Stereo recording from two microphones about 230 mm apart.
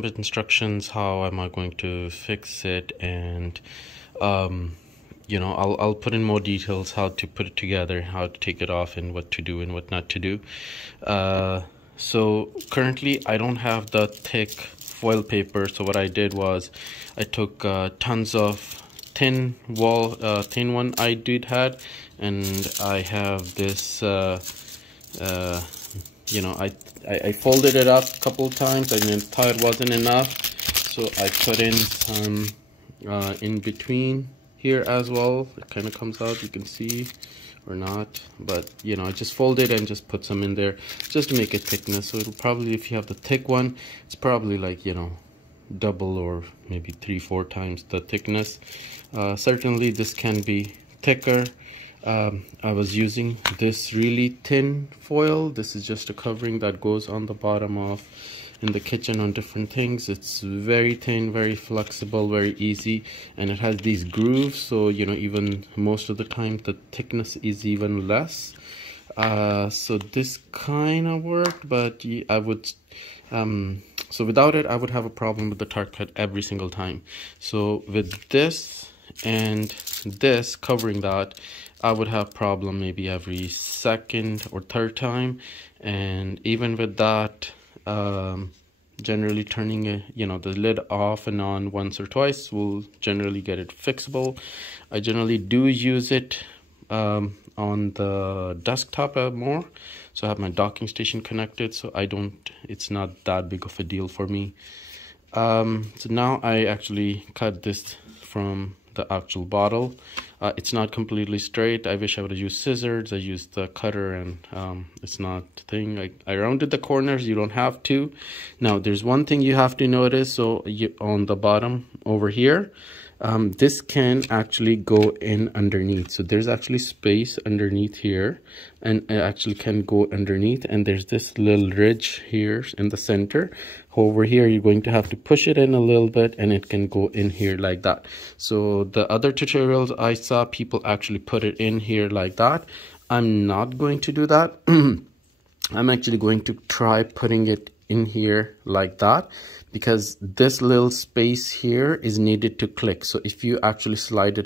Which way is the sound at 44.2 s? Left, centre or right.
Centre.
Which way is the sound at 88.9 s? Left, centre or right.
Centre.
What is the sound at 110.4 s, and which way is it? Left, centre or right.
Speech, centre.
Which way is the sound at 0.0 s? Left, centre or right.
Centre.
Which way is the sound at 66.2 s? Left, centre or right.
Right.